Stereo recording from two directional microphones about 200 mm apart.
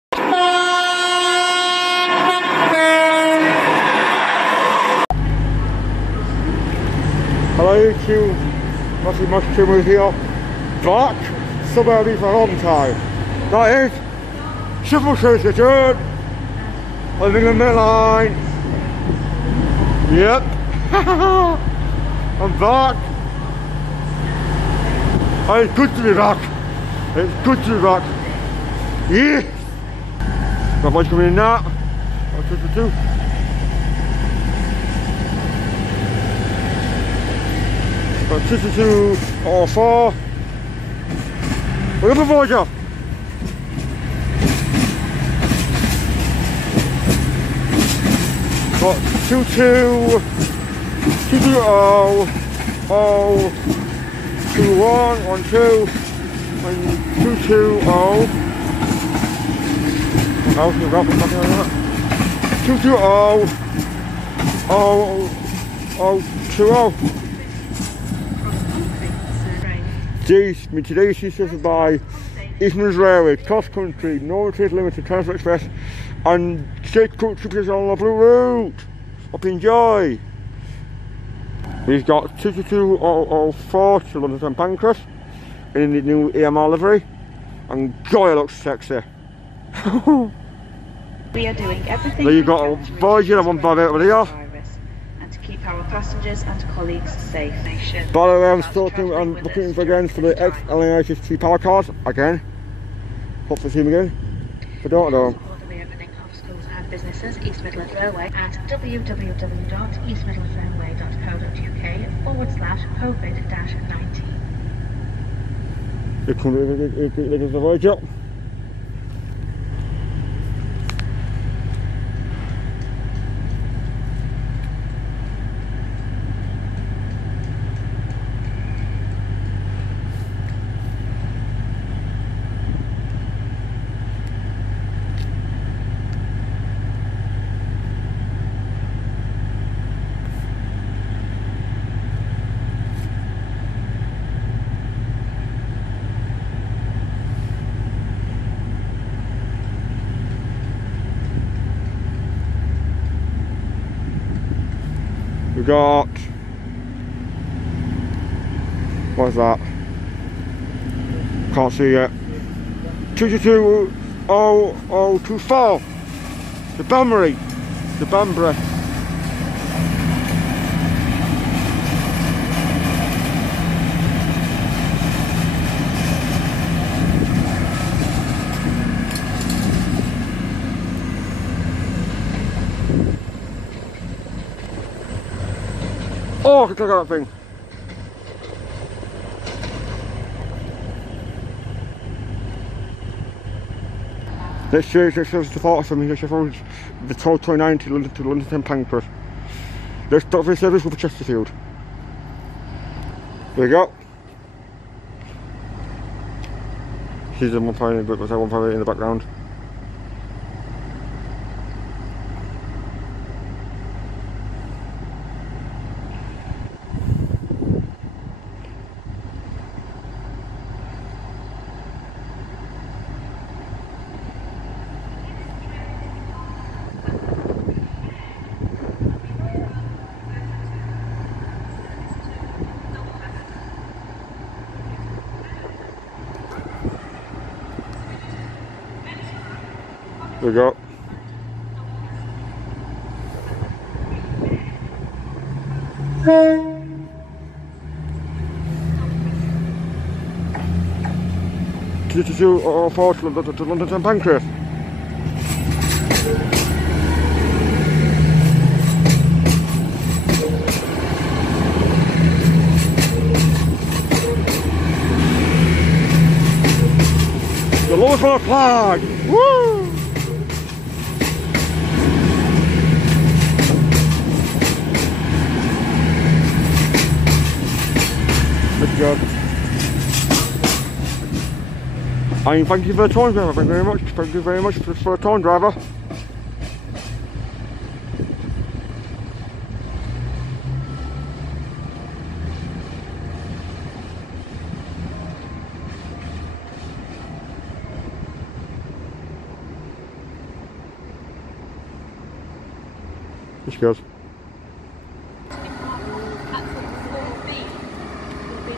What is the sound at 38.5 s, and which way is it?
Speech, 5° left (ahead or behind).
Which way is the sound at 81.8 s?
5° left (ahead or behind).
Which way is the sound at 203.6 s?
5° left (ahead or behind).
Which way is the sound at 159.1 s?
10° right (ahead or behind).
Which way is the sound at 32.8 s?
5° right (ahead or behind).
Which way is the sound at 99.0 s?
20° left (ahead or behind).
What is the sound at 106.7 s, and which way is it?
Speech, 50° right (ahead or behind).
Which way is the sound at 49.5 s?
Centre (ahead or behind).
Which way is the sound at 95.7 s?
45° right (ahead or behind).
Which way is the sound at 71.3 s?
15° left (ahead or behind).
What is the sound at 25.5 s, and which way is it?
Speech, 5° left (ahead or behind).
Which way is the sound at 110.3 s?
50° right (ahead or behind).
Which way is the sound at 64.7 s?
Centre (ahead or behind).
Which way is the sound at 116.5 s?
25° left (ahead or behind).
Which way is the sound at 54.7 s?
10° left (ahead or behind).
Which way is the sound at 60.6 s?
5° left (ahead or behind).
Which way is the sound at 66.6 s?
5° left (ahead or behind).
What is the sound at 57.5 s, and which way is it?
Speech, 5° left (ahead or behind).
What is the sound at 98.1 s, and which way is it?
Speech, centre (ahead or behind).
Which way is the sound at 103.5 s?
20° left (ahead or behind).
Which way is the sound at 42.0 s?
5° left (ahead or behind).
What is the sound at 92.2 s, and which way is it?
Speech, 5° left (ahead or behind).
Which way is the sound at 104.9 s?
25° left (ahead or behind).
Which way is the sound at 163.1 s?
5° left (ahead or behind).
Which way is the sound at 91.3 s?
40° right (ahead or behind).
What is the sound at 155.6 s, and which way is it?
Speech, 5° left (ahead or behind).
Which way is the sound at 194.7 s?
5° left (ahead or behind).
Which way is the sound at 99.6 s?
30° left (ahead or behind).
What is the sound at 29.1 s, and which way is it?
Speech, 5° left (ahead or behind).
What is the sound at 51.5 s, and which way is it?
Speech, 5° right (ahead or behind).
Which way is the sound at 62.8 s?
Centre (ahead or behind).